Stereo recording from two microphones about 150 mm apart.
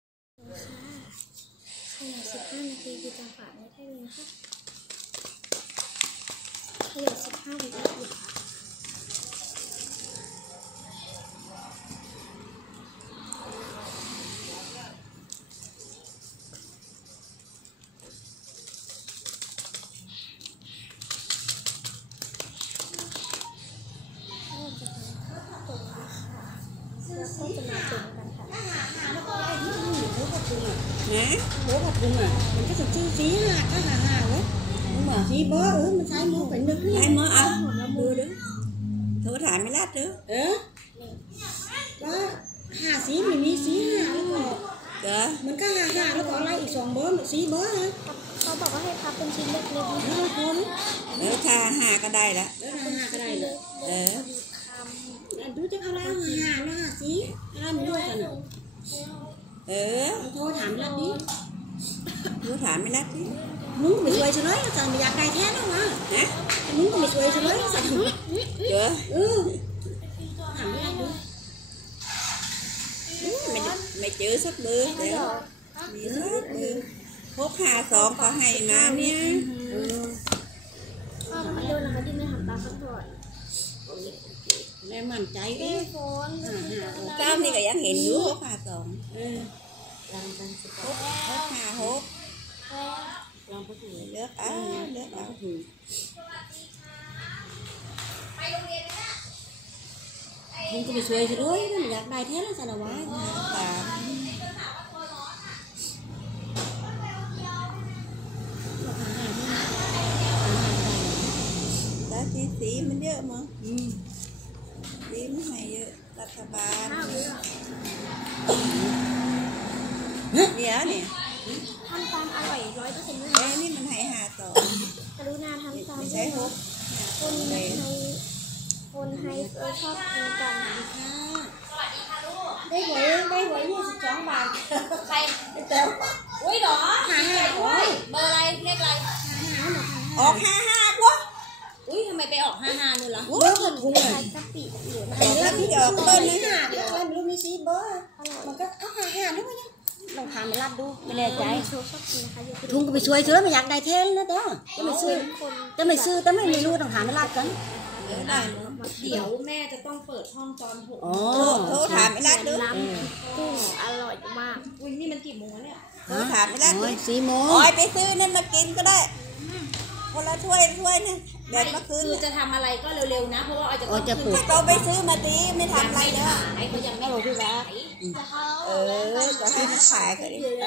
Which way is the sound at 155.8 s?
25° left (ahead or behind).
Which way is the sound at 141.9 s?
45° right (ahead or behind).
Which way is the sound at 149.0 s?
Centre (ahead or behind).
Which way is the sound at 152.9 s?
25° left (ahead or behind).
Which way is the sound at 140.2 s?
40° right (ahead or behind).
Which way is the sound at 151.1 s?
5° right (ahead or behind).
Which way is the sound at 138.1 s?
40° right (ahead or behind).